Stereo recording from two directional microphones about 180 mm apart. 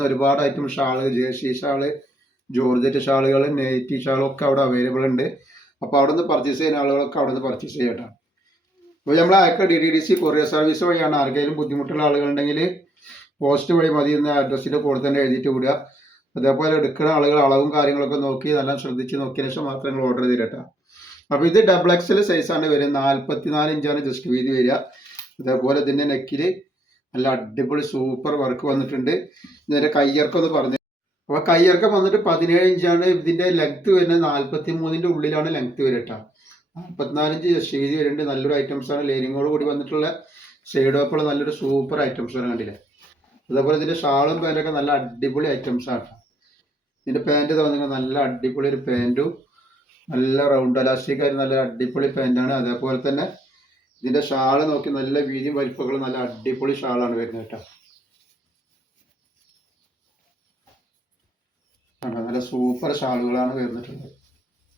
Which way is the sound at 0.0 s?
10° left (ahead or behind).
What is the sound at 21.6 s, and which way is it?
A man's voice, 20° left (ahead or behind).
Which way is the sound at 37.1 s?
10° left (ahead or behind).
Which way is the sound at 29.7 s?
30° left (ahead or behind).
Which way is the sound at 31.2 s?
15° left (ahead or behind).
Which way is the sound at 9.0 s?
20° left (ahead or behind).